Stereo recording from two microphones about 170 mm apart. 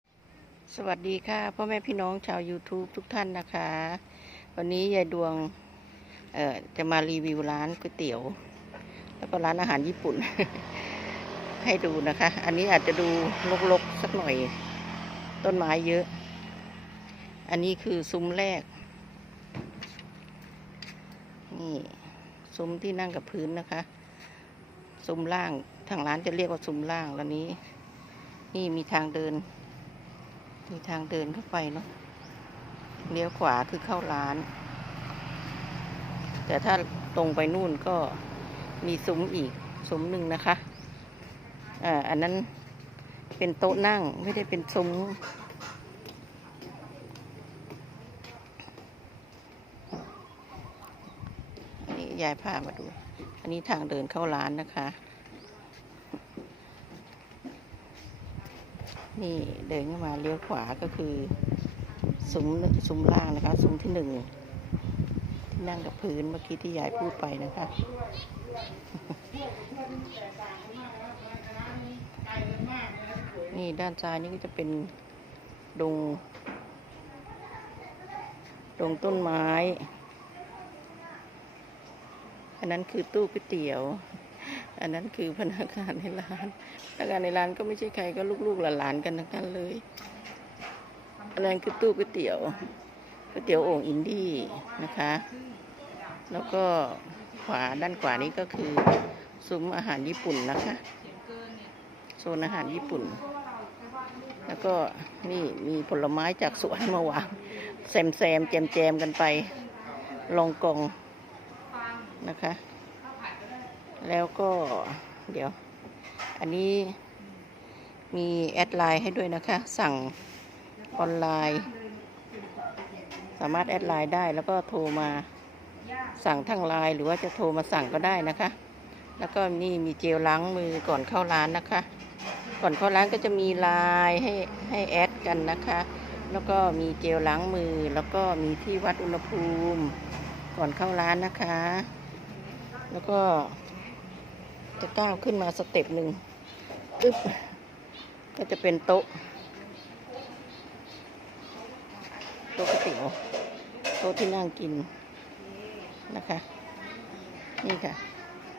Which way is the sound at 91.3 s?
10° right (ahead or behind).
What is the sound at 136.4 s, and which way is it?
Speech, 5° right (ahead or behind).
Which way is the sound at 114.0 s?
10° right (ahead or behind).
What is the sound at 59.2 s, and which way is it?
Speech, 10° right (ahead or behind).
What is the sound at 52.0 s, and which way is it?
Speech, 5° right (ahead or behind).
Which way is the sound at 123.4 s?
15° right (ahead or behind).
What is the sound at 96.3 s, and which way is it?
Speech, 10° right (ahead or behind).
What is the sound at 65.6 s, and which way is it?
Speech, 10° right (ahead or behind).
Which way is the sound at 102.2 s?
10° right (ahead or behind).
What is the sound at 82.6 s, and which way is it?
Speech, 10° right (ahead or behind).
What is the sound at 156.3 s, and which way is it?
Speech, 15° right (ahead or behind).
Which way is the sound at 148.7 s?
10° right (ahead or behind).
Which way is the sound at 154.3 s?
10° right (ahead or behind).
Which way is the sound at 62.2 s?
20° right (ahead or behind).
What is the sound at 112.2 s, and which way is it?
Speech, 10° right (ahead or behind).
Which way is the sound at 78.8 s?
15° right (ahead or behind).